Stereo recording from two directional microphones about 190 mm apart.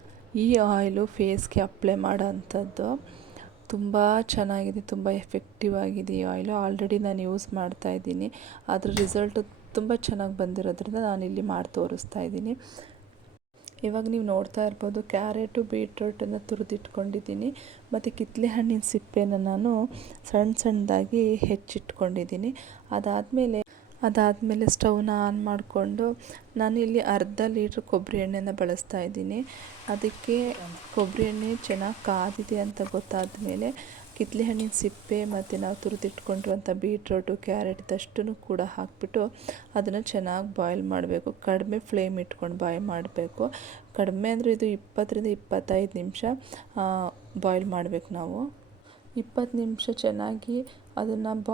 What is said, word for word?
ಈ oil ಫೇಸ್ಗೆ apply ಮಾಡೋ ಅಂಥದ್ದು ತುಂಬ ಚೆನ್ನಾಗಿದೆ, ತುಂಬ ಎಫೆಕ್ಟಿವ್ ಆಗಿದೆ ಈ ಆಯಿಲು. ಆಲ್ರೆಡಿ ನಾನು ಯೂಸ್ ಮಾಡ್ತಾಯಿದ್ದೀನಿ, ಅದರ ರಿಸಲ್ಟು ತುಂಬ ಚೆನ್ನಾಗಿ ಬಂದಿರೋದ್ರಿಂದ ನಾನಿಲ್ಲಿ ಮಾಡಿ ತೋರಿಸ್ತಾ ಇದ್ದೀನಿ. ಇವಾಗ ನೀವು ನೋಡ್ತಾ ಇರ್ಬೋದು, ಕ್ಯಾರೆಟು ಬೀಟ್ರೂಟನ್ನು ತುರಿದಿಟ್ಕೊಂಡಿದ್ದೀನಿ ಮತ್ತು ಕಿತ್ತಳೆ ಹಣ್ಣಿನ ಸಿಪ್ಪೆನ ನಾನು ಸಣ್ಣ ಸಣ್ಣದಾಗಿ ಹೆಚ್ಚಿಟ್ಕೊಂಡಿದ್ದೀನಿ. ಅದಾದಮೇಲೆ ಅದಾದಮೇಲೆ ಸ್ಟವ್ನ ಆನ್ ಮಾಡಿಕೊಂಡು ನಾನು ಇಲ್ಲಿ ಅರ್ಧ ಲೀಟ್ರ್ ಕೊಬ್ಬರಿ ಎಣ್ಣೆನ ಬಳಸ್ತಾ ಇದ್ದೀನಿ. ಅದಕ್ಕೆ ಕೊಬ್ಬರಿ ಎಣ್ಣೆ ಚೆನ್ನಾಗಿ ಕಾದಿದೆ ಅಂತ ಗೊತ್ತಾದ ಮೇಲೆ ಕಿತ್ತಳೆ ಹಣ್ಣಿನ ಸಿಪ್ಪೆ ಮತ್ತು ನಾವು ತುರಿದಿಟ್ಕೊಂಡಿರುವಂಥ ಬೀಟ್ರೋಟು ಕ್ಯಾರೆಟ್ ಇದಷ್ಟನ್ನು ಕೂಡ ಹಾಕಿಬಿಟ್ಟು ಅದನ್ನು ಚೆನ್ನಾಗಿ ಬಾಯ್ಲ್ ಮಾಡಬೇಕು. ಕಡಿಮೆ ಫ್ಲೇಮ್ ಇಟ್ಕೊಂಡು ಬಾಯ್ಲ್ ಮಾಡಬೇಕು. ಕಡಿಮೆ ಅಂದರೆ ಇದು ಇಪ್ಪತ್ತರಿಂದ ಇಪ್ಪತ್ತೈದು ನಿಮಿಷ ಬಾಯ್ಲ್ ಮಾಡಬೇಕು ನಾವು. ಇಪ್ಪತ್ತು ನಿಮಿಷ ಚೆನ್ನಾಗಿ ಅದನ್ನು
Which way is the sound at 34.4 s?
45° right (ahead or behind).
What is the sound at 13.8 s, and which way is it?
Speech, 35° right (ahead or behind).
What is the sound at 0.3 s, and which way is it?
Speech, 45° right (ahead or behind).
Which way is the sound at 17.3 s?
35° right (ahead or behind).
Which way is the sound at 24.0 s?
50° right (ahead or behind).